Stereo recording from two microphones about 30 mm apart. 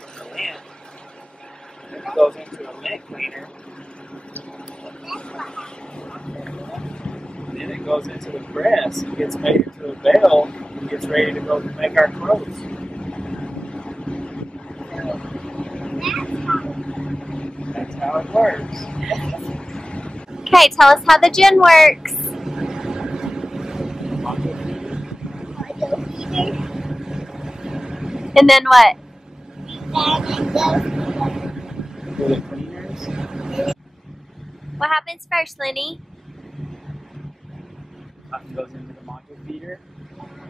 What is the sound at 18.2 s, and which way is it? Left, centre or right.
Speech, left.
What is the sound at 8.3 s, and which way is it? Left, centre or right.
Speech, left.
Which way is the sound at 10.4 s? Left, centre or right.
Left.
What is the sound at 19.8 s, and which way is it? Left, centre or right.
Vehicle, left.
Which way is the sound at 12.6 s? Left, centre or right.
Left.